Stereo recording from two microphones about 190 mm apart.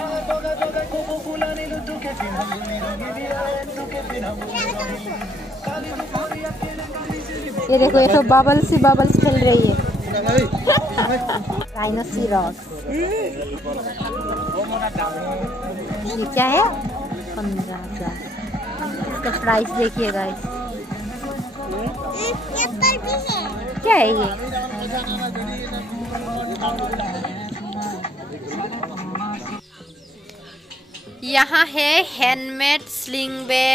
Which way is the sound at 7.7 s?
15° left (ahead or behind).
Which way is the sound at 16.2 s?
10° left (ahead or behind).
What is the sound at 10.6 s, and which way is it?
Speech, 20° left (ahead or behind).